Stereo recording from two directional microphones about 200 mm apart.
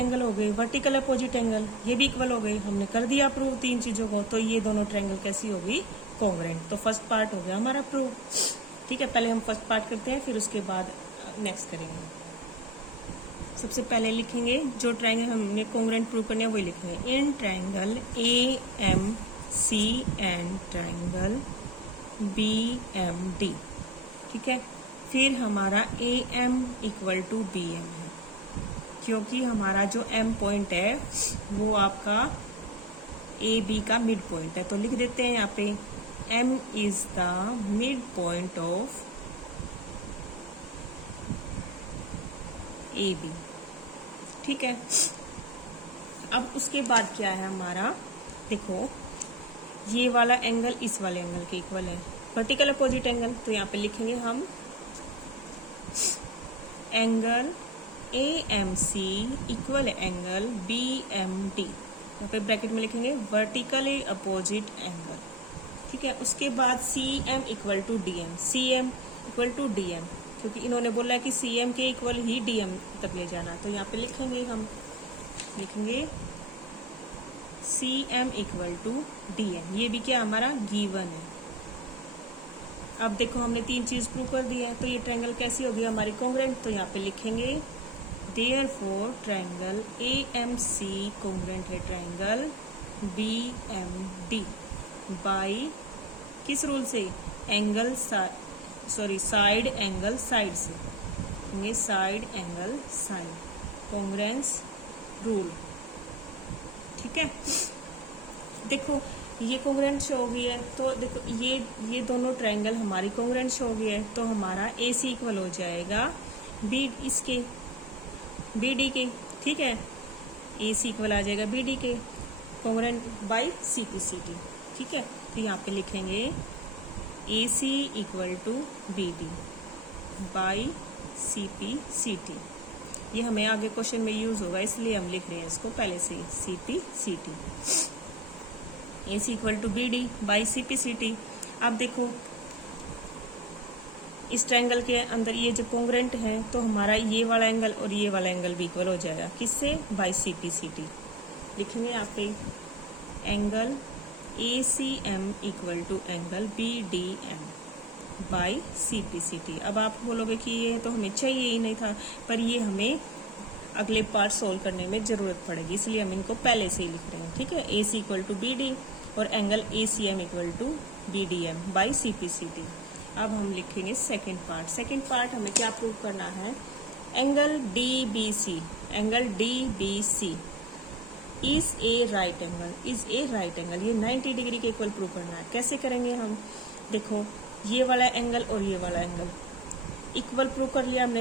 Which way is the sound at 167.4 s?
25° left (ahead or behind).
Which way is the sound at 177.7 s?
25° left (ahead or behind).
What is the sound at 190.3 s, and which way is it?
Speech, 25° left (ahead or behind).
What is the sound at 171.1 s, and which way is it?
Speech, 25° left (ahead or behind).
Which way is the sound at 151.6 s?
25° left (ahead or behind).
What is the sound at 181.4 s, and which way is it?
Speech, 25° left (ahead or behind).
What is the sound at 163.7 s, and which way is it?
Speech, 30° left (ahead or behind).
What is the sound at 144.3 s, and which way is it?
Speech, 30° left (ahead or behind).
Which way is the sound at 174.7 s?
30° left (ahead or behind).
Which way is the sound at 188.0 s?
25° left (ahead or behind).